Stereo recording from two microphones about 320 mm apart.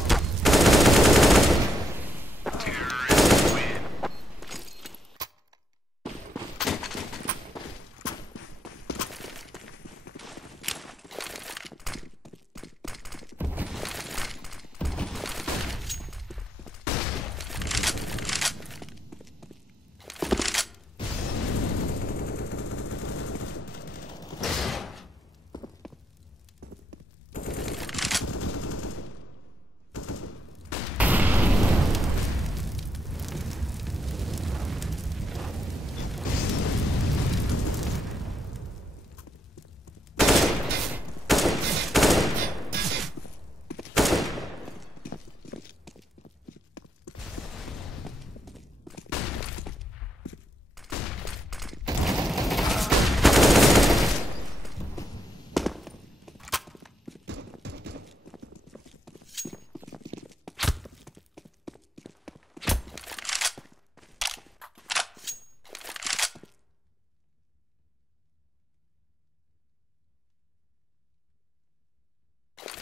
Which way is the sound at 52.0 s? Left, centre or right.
Centre.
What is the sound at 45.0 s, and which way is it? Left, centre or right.
Clip-clop, left.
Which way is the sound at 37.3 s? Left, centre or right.
Centre.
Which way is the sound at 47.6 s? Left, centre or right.
Centre.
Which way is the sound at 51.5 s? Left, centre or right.
Centre.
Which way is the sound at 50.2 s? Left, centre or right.
Left.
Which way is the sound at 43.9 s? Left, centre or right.
Centre.